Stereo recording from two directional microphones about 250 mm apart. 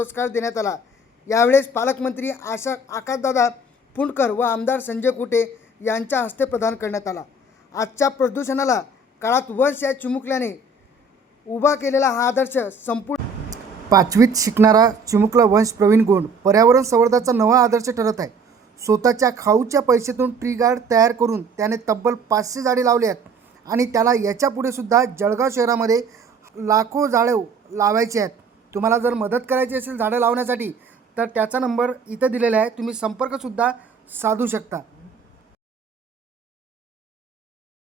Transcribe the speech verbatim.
पुरस्कार देण्यात आला। यावेळेस पालकमंत्री आशा आकाशदादा पुंडकर व आमदार संजय कुटे यांच्या हस्ते प्रदान करण्यात आला। आजच्या प्रदूषणाला काळात वंश या चिमुकल्याने उभा केलेला हा आदर्श संपूर्ण पाचवीत शिकणारा चिमुकला वंश प्रवीण गोंड पर्यावरण संवर्धनाचा नवा आदर्श ठरत आहे। स्वतःच्या खाऊच्या पैशातून ट्री गार्ड तयार करून त्याने तब्बल पाचशे झाडे लावली आहेत आणि त्याला याच्या पुढे सुद्धा जळगाव शहरामध्ये लाखो झाडे लावायची आहेत। तुम्हाला जर मदत करायची असेल झाडं लावण्यासाठी तर त्याचा नंबर इथं दिलेला आहे, तुम्ही संपर्कसुद्धा साधू शकता।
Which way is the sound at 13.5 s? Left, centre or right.
Centre.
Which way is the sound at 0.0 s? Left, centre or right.
Centre.